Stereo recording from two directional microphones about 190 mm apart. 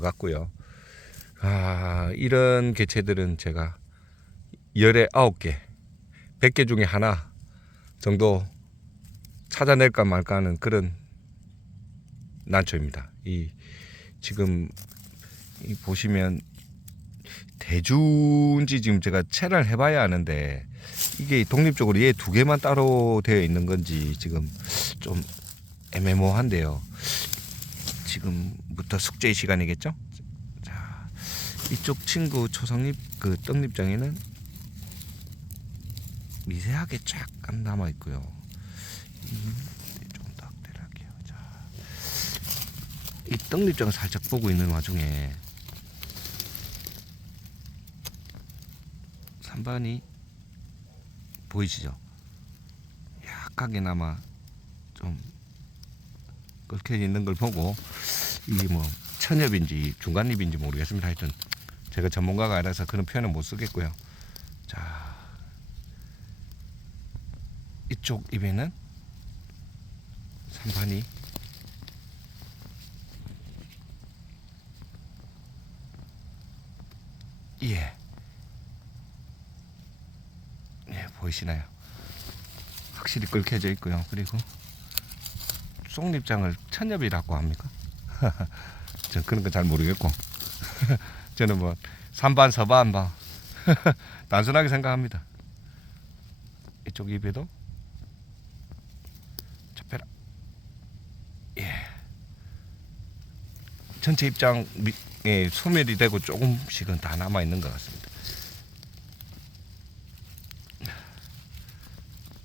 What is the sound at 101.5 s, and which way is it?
Throat clearing, centre (ahead or behind).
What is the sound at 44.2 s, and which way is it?
Speech, 15° left (ahead or behind).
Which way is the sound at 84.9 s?
30° right (ahead or behind).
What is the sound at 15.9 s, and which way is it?
Speech, 5° right (ahead or behind).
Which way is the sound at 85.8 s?
10° right (ahead or behind).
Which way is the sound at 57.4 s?
15° left (ahead or behind).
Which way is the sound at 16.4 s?
35° right (ahead or behind).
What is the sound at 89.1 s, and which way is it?
Speech, 10° right (ahead or behind).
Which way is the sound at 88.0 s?
15° right (ahead or behind).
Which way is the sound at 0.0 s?
Centre (ahead or behind).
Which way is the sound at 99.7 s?
5° right (ahead or behind).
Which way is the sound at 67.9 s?
Centre (ahead or behind).